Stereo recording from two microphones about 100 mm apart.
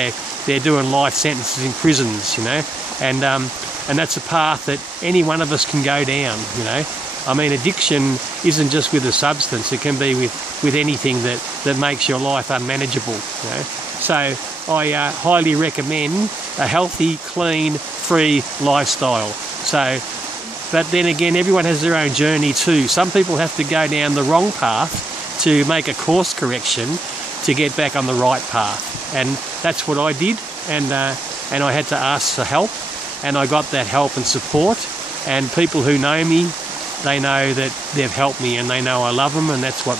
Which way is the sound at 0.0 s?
5° right (ahead or behind).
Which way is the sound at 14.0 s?
20° right (ahead or behind).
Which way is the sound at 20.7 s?
5° right (ahead or behind).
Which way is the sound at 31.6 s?
5° right (ahead or behind).